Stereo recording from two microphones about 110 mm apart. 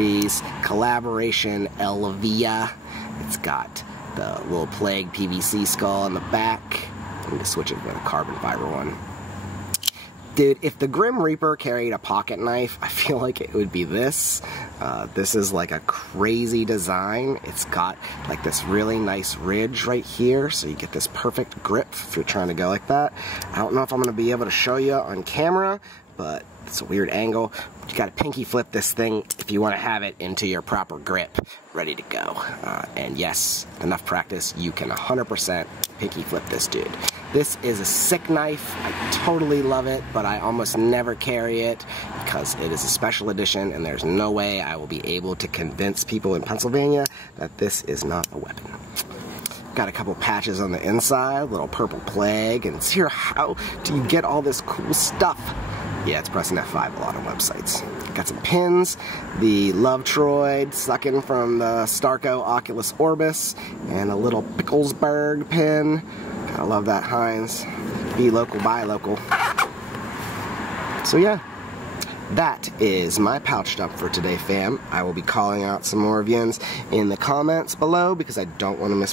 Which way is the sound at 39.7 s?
30° right (ahead or behind).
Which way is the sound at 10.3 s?
30° right (ahead or behind).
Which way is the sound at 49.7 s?
30° right (ahead or behind).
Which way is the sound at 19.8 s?
30° right (ahead or behind).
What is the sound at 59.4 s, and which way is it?
Speech, 30° right (ahead or behind).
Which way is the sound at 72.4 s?
30° right (ahead or behind).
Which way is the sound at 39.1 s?
30° right (ahead or behind).